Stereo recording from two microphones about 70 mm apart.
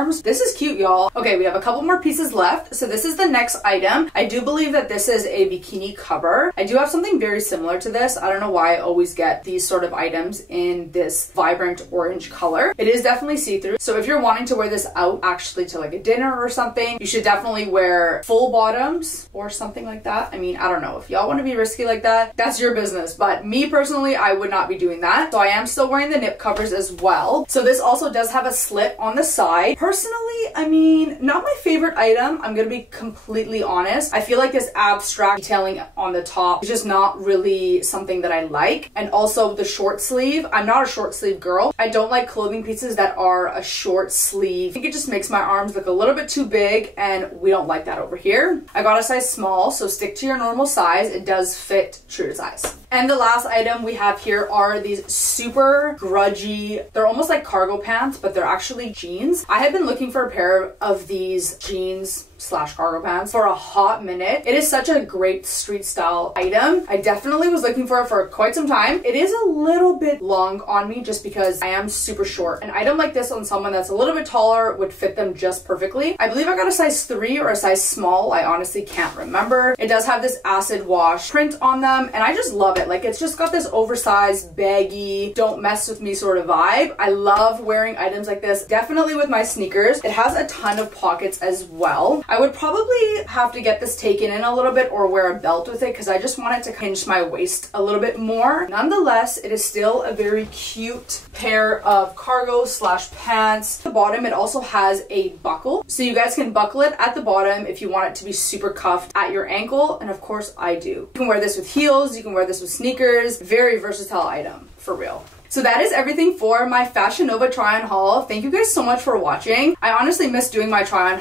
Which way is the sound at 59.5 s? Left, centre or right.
Centre.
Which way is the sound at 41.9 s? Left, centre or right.
Centre.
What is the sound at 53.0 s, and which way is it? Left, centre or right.
Speech, centre.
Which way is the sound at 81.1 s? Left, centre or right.
Centre.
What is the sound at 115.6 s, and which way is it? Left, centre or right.
Speech, centre.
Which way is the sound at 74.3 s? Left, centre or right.
Centre.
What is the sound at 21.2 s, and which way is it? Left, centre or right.
Speech, centre.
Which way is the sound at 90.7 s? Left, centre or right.
Centre.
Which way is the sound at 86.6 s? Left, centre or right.
Centre.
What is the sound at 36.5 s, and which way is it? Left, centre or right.
Speech, centre.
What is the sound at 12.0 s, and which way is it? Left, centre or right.
A woman's voice, centre.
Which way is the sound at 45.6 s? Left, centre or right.
Centre.